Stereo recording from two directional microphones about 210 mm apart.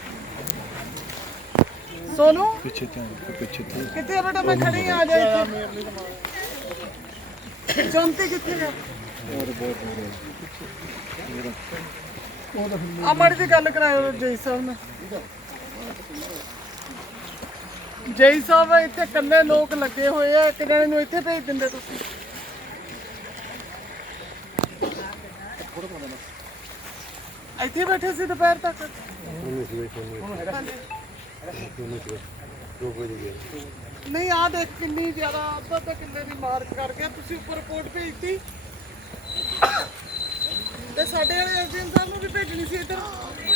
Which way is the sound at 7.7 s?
45° left (ahead or behind).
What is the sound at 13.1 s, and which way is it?
Speech, 10° right (ahead or behind).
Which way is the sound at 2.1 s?
5° right (ahead or behind).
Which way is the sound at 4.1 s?
Centre (ahead or behind).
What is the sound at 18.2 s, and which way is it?
Speech, 5° left (ahead or behind).